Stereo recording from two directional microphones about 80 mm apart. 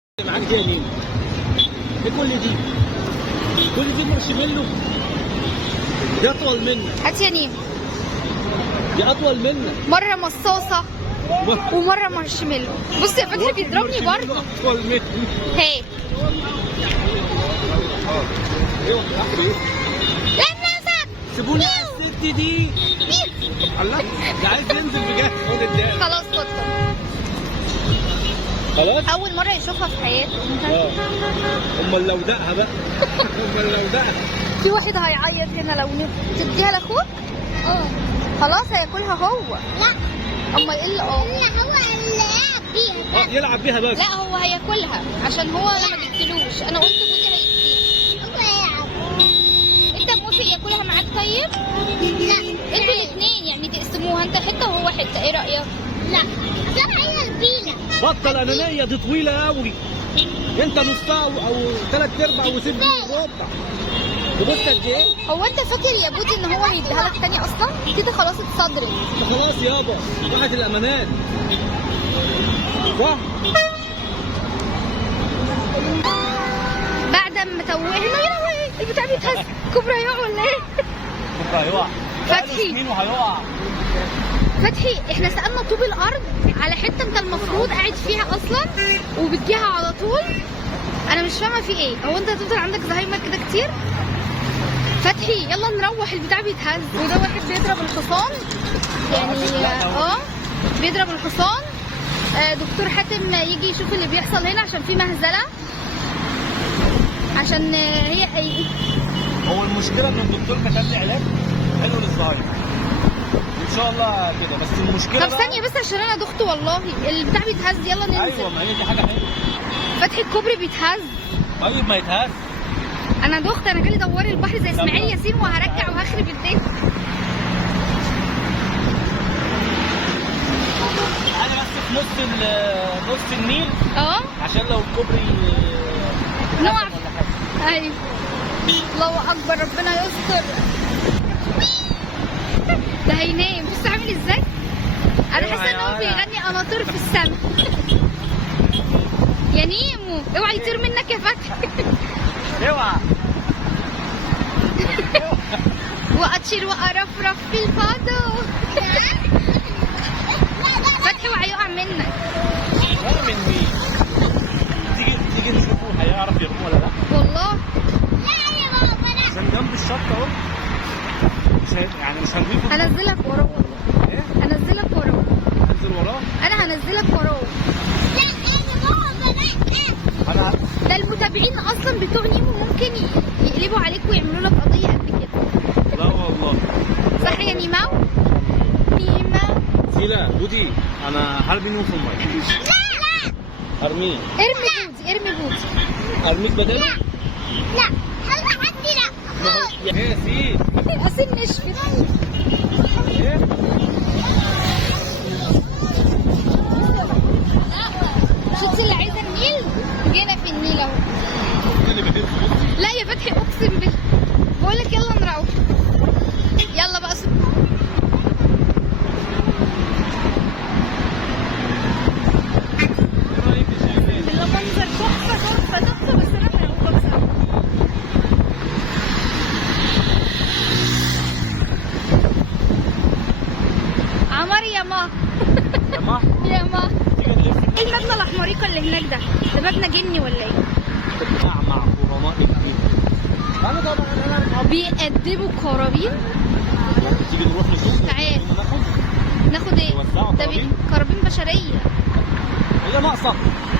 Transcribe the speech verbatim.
معاك دي يمين كل دي كل دي مارشميلو دي اطول منك. هات يا نيم. دي اطول منك. مره مصاصه ومره مارشميلو. بص يا فتحي بيضربني برضه. اطول منك. هي سيبوني على الست دي. الله ده عايز ينزل بجد. خد الدقيقة. خلاص خدته. خلاص؟ أول مرة يشوفها في حياته. اه. أمال لو دقها بقى. أمال لو دقها. في واحد هيعيط هنا لو نفسه. تديها لأخوك؟ اه. خلاص هياكلها هو. لا. أمال إيه اللي اه؟ لا هو يلعب بيها. اه يلعب بيها بس. لا هو هياكلها عشان هو أنا ما جبتلوش. أنا قلت جوزي هيديها. هو هيلعب. أنت موافق ياكلها معاك طيب؟ لا. أنتوا الاتنين يعني تقسموها أنت حتة وهو حتة، إيه رأيك؟ لا. عشان هي البيلة. بطل أنانية دي طويلة أوي. أنت نصها أو ثلاث أرباع وسيبني ربع. وبص قد إيه؟ هو أنت فاكر يا بودي إن هو هيديها لك تاني أصلا؟ كده خلاص اتصدرت. خلاص يابا، راحت الأمانات. صح؟ بعد ما توهنا يا لهوي البتاع بيتهز. كوبرا هيقع ولا إيه؟ كوبرا هيقع. فتحي مين وهيقع؟ فتحي احنا سألنا طوب الارض على حته انت المفروض قاعد فيها اصلا وبتجيها على طول. انا مش فاهمه في ايه. هو انت هتفضل عندك زهايمر كده كتير؟ فتحي يلا نروح البتاع بيتهز. وده واحد بيضرب الحصان يعني اه بيضرب الحصان. آه دكتور حاتم يجي يشوف اللي بيحصل هنا عشان في مهزله. عشان هي ايه هو المشكله ان الدكتور كتب لي علاج حلو للزهايمر ان شاء الله كده. بس المشكله طب ثانيه بس عشان انا دخت والله البتاع بيتهز. يلا ننزل. ايوه ما هي دي حاجه حلوه. فتحي الكوبري بيتهز. طيب ما يتهز. انا دخت. انا جالي دواري البحر زي اسماعيل ياسين وهرجع وهخرب الدنيا. انا بس في نص نص النيل اه عشان لو الكوبري نقع. ايوه الله اكبر ربنا يستر. ده هينام. بص عامل ازاي. انا حاسه ان هو بيغني قناطر في السما. يا نيمو اوعى يطير منك يا فتحي. اوعى. واطير وارفرف في الفضاء. فتحي اوعى يقع منك. يقع من مين؟ تيجي تيجي نشوفه هيعرف يرمي ولا لا؟ والله لا يا بابا لا. عشان جنب الشط اهو. مش يعني مش هنرميه. هنزلك وراه والله. ايه؟ هنزلك وراه. هنزل وراه؟ انا هنزلك وراه. لا يا بابا لا. انا ده المتابعين اصلا بتوع نيمو ممكن يقلبوا عليك ويعملوا لك قضيه قد كده. لا والله. صح يا نيماو؟ نيماو. سيلا بودي انا هرمي نيمو في الميه. لا لا. ارميه. ارمي بودي ارمي بودي. ارميك بداله؟ لا لا هلا عندي لا. يا سيدي أصل نشفت. ايه؟ شفت اللي عايزه النيل؟ جينا في النيل اهو. لا يا فتحي اقسم بالله. بقول لك يلا نروح. يلا بقى صب. المنظر تحفه تحفه تحفه بس انا مرعوبه بصراحه. عمر يا ما يا ما يا ما ايه المبنى الاحمريكه اللي هناك ده؟ ده مبنى جني ولا ايه؟ بتاع مع قرناء كتير. انا طبعا انا بيقدموا كرابين. تيجي نروح نشوف. تعال ناخد ايه؟ ده كرابين بشريه. هي ناقصه.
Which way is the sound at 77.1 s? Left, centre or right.
Centre.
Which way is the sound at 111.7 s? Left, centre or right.
Left.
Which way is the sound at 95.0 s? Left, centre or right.
Centre.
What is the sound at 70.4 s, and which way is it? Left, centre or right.
Speech, left.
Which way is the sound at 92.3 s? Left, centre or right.
Centre.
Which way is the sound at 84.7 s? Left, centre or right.
Centre.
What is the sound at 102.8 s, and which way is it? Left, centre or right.
Speech, left.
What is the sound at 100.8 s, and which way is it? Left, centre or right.
Speech, centre.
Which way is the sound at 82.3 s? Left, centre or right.
Centre.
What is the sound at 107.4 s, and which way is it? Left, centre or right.
Speech, left.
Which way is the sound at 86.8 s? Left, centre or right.
Centre.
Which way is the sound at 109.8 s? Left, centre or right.
Left.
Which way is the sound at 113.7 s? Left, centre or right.
Left.